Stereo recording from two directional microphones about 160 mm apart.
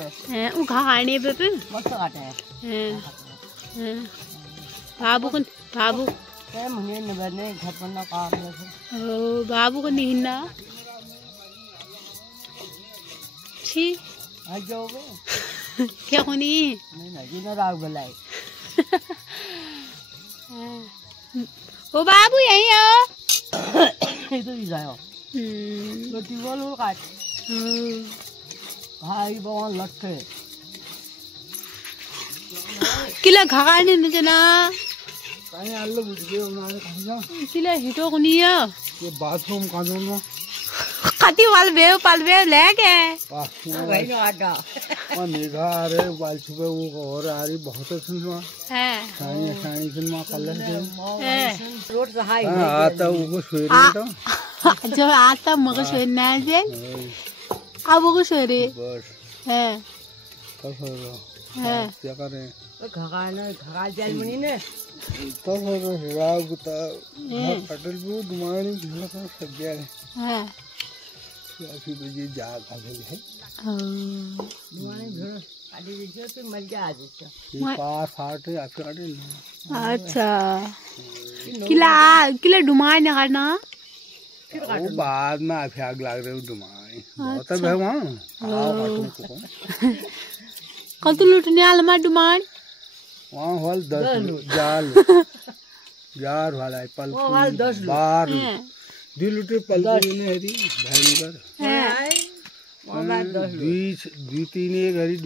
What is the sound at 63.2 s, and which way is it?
Speech, 75° right (ahead or behind).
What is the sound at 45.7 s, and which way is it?
Speech, 20° right (ahead or behind).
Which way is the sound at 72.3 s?
20° right (ahead or behind).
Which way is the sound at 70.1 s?
25° left (ahead or behind).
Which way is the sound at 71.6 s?
Centre (ahead or behind).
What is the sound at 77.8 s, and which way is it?
Cricket, 20° right (ahead or behind).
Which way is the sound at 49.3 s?
20° right (ahead or behind).